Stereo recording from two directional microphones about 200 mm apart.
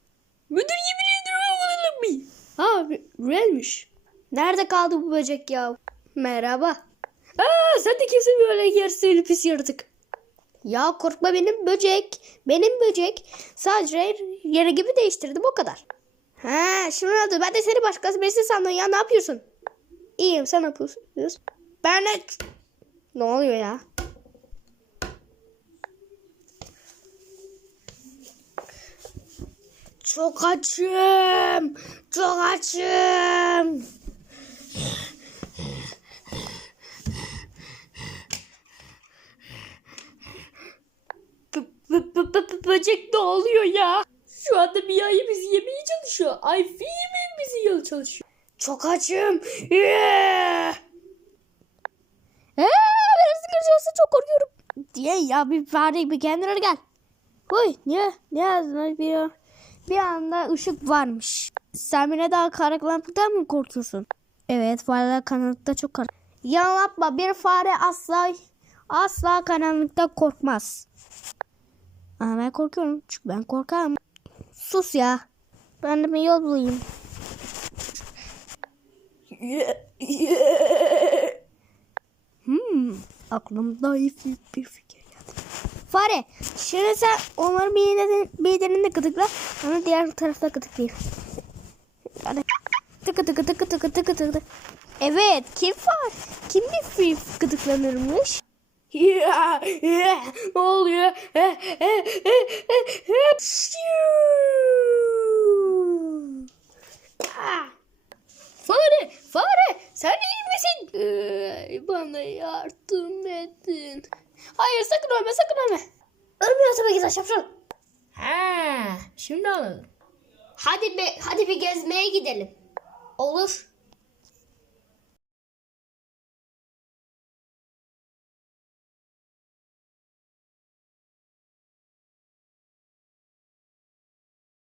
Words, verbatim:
Müdür yemin ediyorum. Ha Rüel'miş. Nerede kaldı bu böcek ya? Merhaba. Aa, sen de kesin böyle yersin pis yaratık. Ya korkma, benim böcek. Benim böcek. Sadece yeri gibi değiştirdim, o kadar. Ha şimdi oldu. Ben de seni başkası birisi sandım ya. Ne yapıyorsun? İyiyim, sen ne yapıyorsun? Ben de... Ne oluyor ya? Çok açım. Çok açım. Böcek ne oluyor ya? Şu anda Mia'yı bizi yemeye çalışıyor. Ay filmi bizi yemeye çalışıyor. Çok açım. Yeah. Eee neresi göreceğiz? Çok korkuyorum. Diye ya bir bari bir kendine gel. Oy niye? Ne yazdın bir bir anda ışık varmış. Sen bile daha karanlıktan mı korkuyorsun? Evet, fareler karanlıkta çok korkar. Yanılma, bir fare asla asla karanlıkta korkmaz. Ama ben korkuyorum çünkü ben korkarım. Sus ya. Ben de bir yol bulayım. Hmm, aklımda iyi bir fikir geldi. Fare, şimdi sen onların bedenini gıdıkla, ama diğer tarafta gıdıklayayım. Hadi. Tıkı tıkı tıkı tıkı tıkı tıkı. Evet, kim var? Kim bir gıdıklanırmış? Ne oluyor? Fare, fare, sen iyi misin? Ee, bana yardım edin. Hayır, sakın ölme, sakın ölme. Ölmüyorsa bir gez şapşal. Ha, şimdi anladım. Hadi be, hadi bir gezmeye gidelim. Olur.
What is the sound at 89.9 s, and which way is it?
Speech, 5° right (ahead or behind).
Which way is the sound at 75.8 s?
5° right (ahead or behind).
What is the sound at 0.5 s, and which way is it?
Cat, 5° right (ahead or behind).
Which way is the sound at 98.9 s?
5° left (ahead or behind).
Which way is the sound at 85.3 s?
Centre (ahead or behind).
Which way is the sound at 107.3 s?
5° right (ahead or behind).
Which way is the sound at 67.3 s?
5° left (ahead or behind).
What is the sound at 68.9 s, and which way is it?
A woman's voice, 5° left (ahead or behind).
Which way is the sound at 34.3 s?
10° left (ahead or behind).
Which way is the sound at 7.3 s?
10° right (ahead or behind).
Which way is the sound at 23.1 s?
5° right (ahead or behind).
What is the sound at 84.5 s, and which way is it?
Speech, centre (ahead or behind).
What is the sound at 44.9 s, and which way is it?
A woman's voice, 10° right (ahead or behind).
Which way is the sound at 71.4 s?
45° right (ahead or behind).